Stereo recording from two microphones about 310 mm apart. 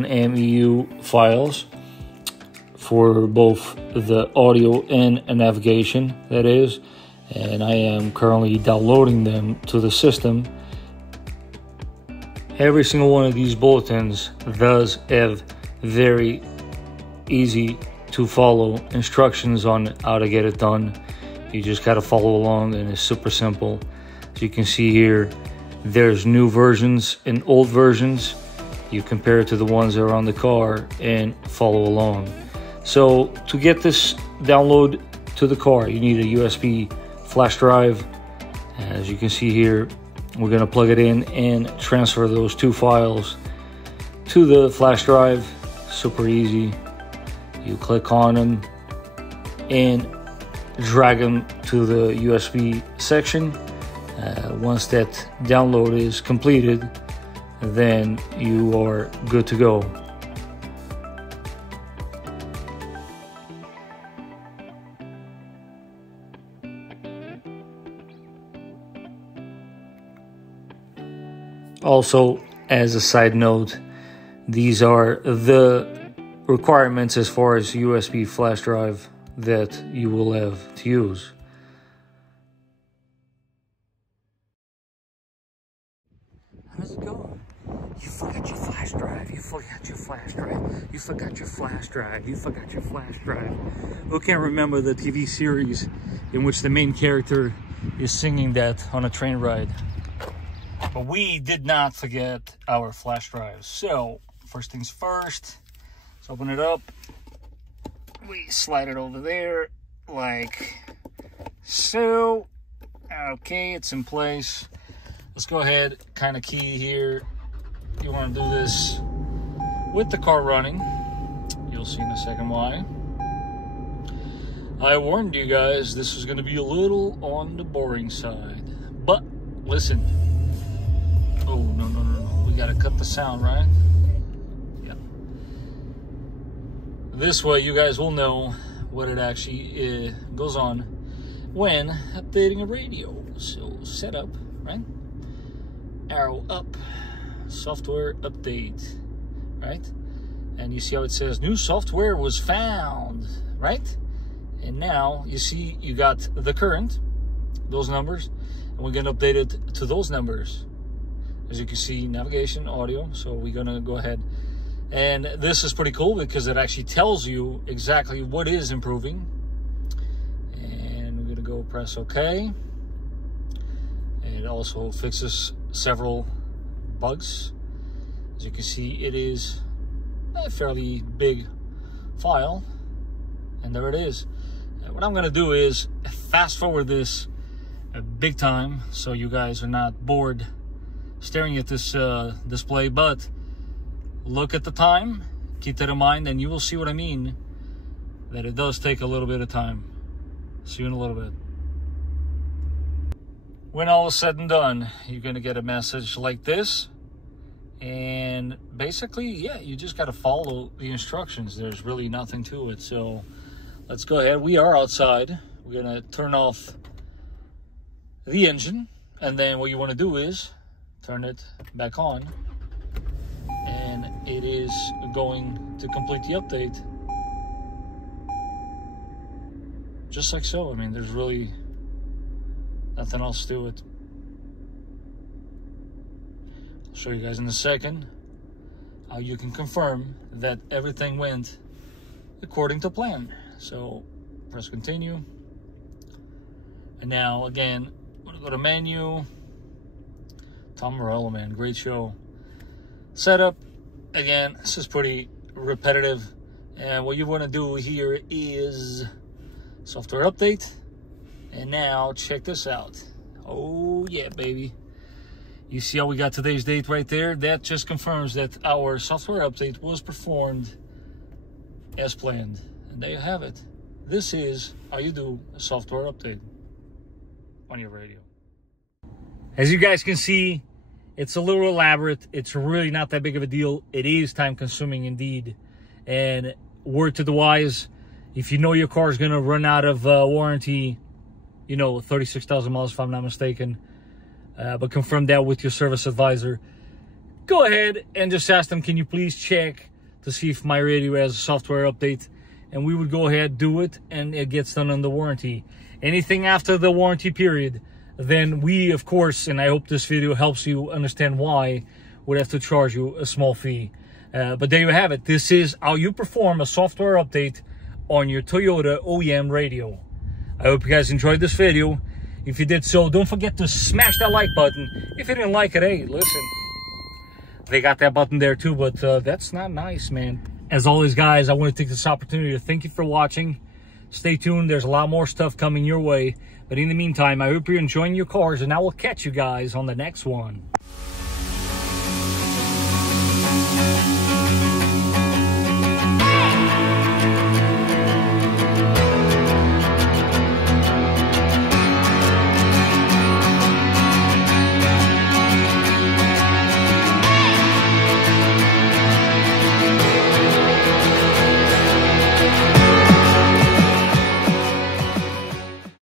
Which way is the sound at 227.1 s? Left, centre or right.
Centre.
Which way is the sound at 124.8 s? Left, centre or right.
Centre.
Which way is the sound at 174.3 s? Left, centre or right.
Centre.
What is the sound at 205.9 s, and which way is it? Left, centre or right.
Speech, centre.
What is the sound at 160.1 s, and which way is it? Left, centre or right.
A man's voice, centre.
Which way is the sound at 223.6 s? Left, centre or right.
Centre.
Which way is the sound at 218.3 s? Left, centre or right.
Centre.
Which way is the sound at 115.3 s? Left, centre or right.
Centre.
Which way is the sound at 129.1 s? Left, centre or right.
Centre.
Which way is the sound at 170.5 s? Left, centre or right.
Centre.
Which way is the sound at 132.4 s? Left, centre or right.
Centre.